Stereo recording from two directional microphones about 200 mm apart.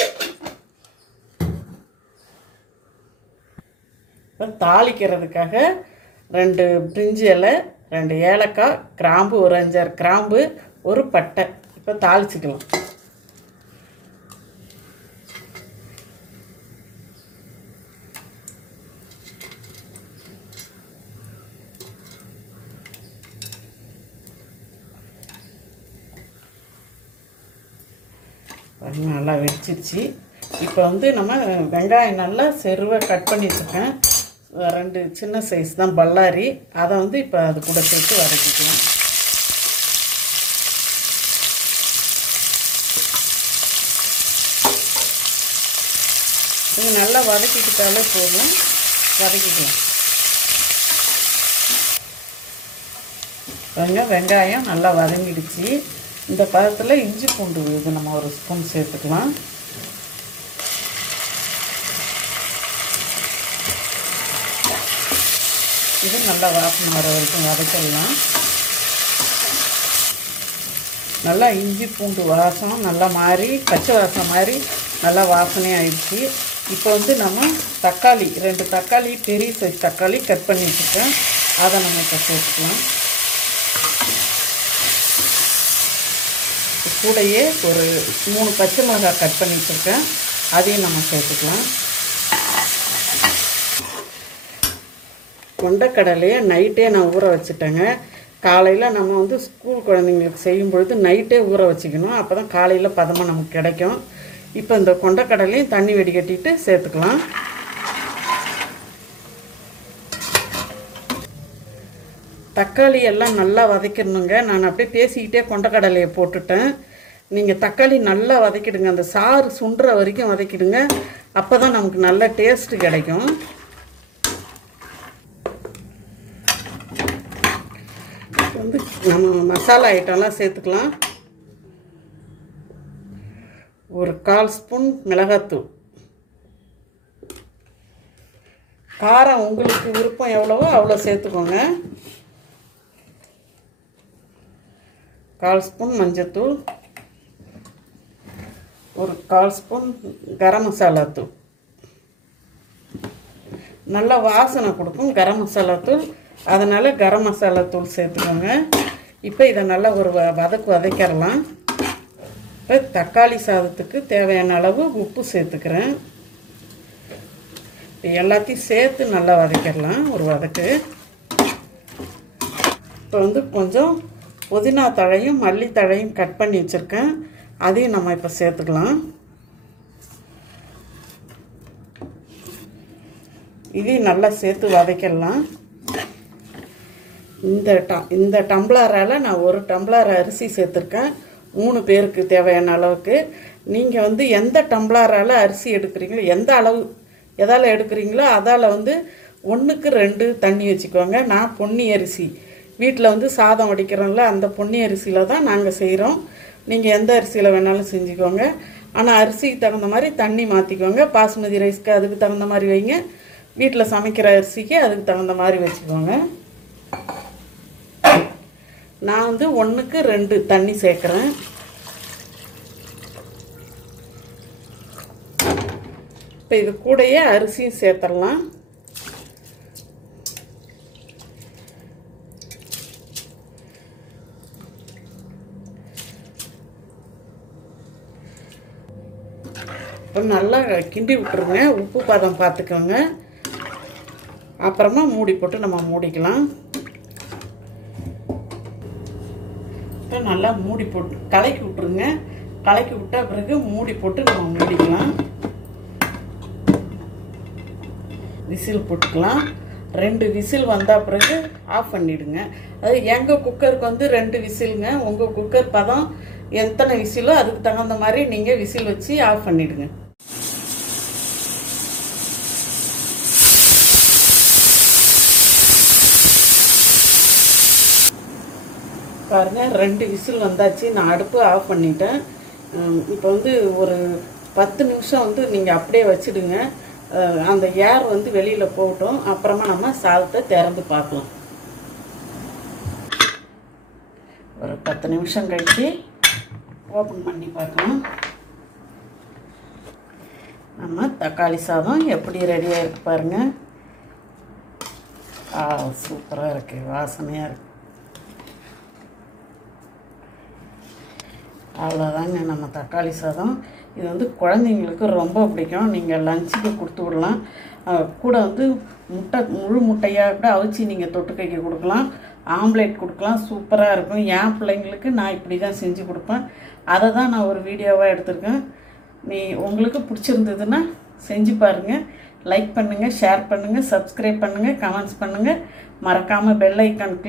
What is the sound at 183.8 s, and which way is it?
Speech, 50° right (ahead or behind).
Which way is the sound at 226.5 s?
60° right (ahead or behind).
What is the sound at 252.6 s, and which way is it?
A woman's voice, 40° right (ahead or behind).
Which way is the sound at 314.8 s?
5° right (ahead or behind).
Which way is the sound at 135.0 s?
55° right (ahead or behind).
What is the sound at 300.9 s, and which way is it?
A woman's voice, centre (ahead or behind).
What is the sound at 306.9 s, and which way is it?
A woman's voice, 5° right (ahead or behind).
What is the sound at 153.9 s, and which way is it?
A woman's voice, 55° right (ahead or behind).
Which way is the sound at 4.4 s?
55° right (ahead or behind).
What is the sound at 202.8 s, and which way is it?
A woman's voice, 55° right (ahead or behind).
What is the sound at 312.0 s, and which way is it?
A woman's voice, 5° right (ahead or behind).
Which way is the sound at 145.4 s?
55° right (ahead or behind).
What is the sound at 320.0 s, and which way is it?
A man's voice, 5° right (ahead or behind).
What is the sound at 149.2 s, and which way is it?
A woman's voice, 55° right (ahead or behind).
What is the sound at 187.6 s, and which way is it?
Speech, 55° right (ahead or behind).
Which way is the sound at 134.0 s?
55° right (ahead or behind).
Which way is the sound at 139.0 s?
55° right (ahead or behind).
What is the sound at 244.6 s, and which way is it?
Speech, 55° right (ahead or behind).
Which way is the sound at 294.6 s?
5° right (ahead or behind).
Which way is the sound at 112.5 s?
55° right (ahead or behind).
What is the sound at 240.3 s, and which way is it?
Speech, 55° right (ahead or behind).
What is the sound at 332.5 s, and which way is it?
Speech, 5° right (ahead or behind).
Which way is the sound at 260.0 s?
45° right (ahead or behind).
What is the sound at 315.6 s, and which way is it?
A man's voice, 5° right (ahead or behind).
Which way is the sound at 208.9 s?
50° right (ahead or behind).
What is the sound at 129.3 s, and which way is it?
Speech, 55° right (ahead or behind).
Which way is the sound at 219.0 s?
55° right (ahead or behind).